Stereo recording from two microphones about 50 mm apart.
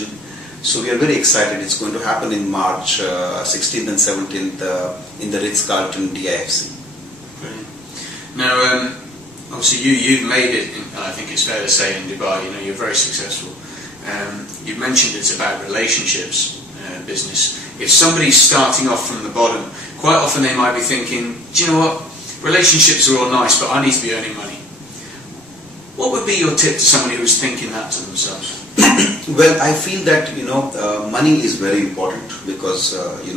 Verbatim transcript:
So we are very excited. It's going to happen in March uh, sixteenth and seventeenth uh, in the Ritz-Carlton D I F C. Brilliant. Now, um, obviously you, you've made it, in, I think it's fair to say, in Dubai. You know, you're very successful. Um, you've mentioned it's about relationships, uh, business. If somebody's starting off from the bottom, quite often they might be thinking, do you know what, relationships are all nice, but I need to be earning money. What would be your tip to somebody who's thinking that to themselves? Well, I feel that, you know, uh, money is very important because, uh, you know,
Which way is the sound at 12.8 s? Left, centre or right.
Centre.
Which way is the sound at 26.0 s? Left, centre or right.
Centre.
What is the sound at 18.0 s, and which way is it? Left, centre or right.
A man's voice, centre.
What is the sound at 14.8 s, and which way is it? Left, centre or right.
A man's voice, centre.